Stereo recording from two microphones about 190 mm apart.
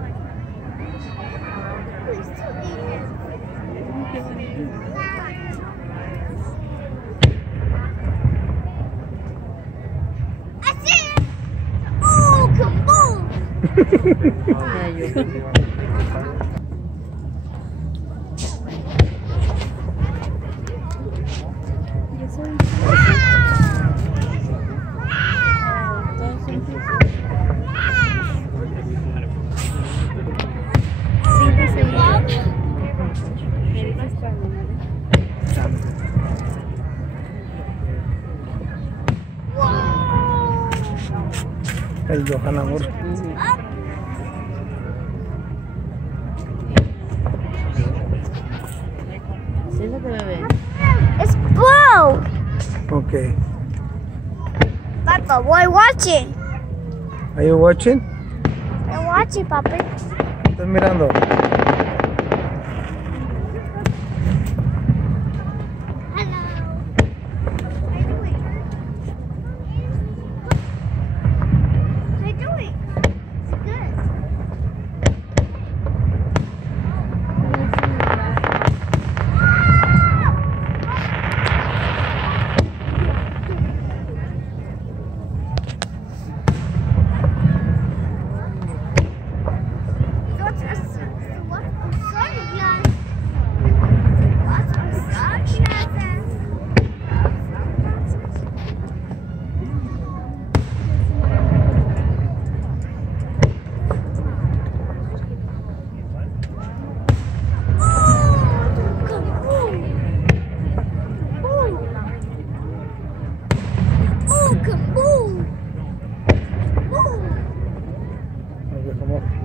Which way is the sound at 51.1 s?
5° left (ahead or behind).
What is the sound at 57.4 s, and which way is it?
Speech, 5° right (ahead or behind).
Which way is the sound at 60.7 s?
5° left (ahead or behind).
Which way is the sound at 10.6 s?
60° right (ahead or behind).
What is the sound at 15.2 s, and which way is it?
Speech, 45° left (ahead or behind).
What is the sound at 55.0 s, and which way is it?
Speech, 15° right (ahead or behind).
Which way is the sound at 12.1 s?
60° right (ahead or behind).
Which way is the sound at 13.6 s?
5° right (ahead or behind).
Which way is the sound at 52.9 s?
10° right (ahead or behind).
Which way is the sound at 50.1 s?
15° right (ahead or behind).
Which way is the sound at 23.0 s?
20° left (ahead or behind).